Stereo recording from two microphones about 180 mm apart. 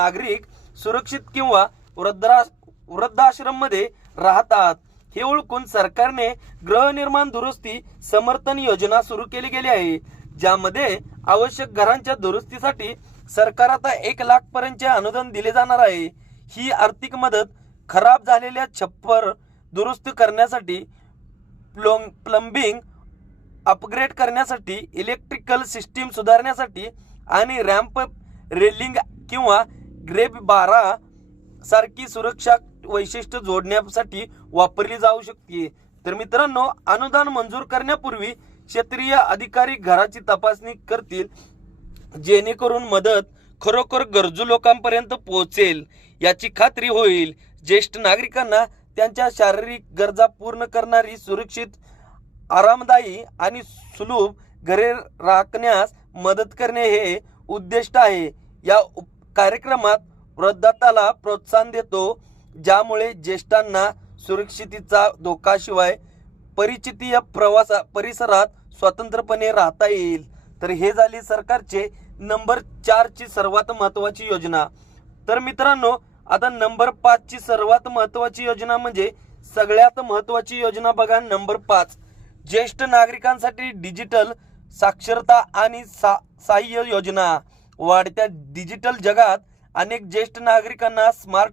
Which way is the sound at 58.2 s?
20° left (ahead or behind).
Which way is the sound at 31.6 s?
Centre (ahead or behind).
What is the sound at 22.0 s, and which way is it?
A man's voice, 10° left (ahead or behind).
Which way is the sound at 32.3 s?
15° left (ahead or behind).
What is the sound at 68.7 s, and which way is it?
A man's voice, 15° left (ahead or behind).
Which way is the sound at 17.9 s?
15° left (ahead or behind).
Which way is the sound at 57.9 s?
20° left (ahead or behind).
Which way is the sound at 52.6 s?
5° left (ahead or behind).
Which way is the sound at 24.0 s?
10° left (ahead or behind).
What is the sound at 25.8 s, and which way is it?
A man's voice, 5° left (ahead or behind).